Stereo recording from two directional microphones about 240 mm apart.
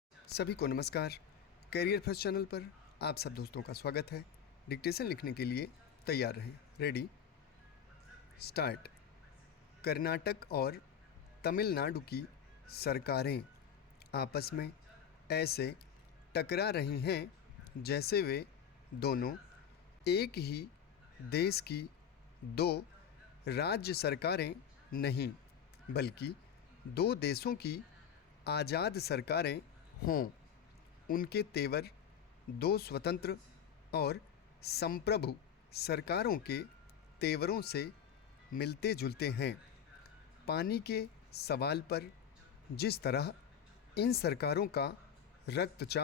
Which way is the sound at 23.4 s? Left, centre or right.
Left.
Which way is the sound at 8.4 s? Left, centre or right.
Left.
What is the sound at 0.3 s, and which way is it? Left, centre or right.
Speech, left.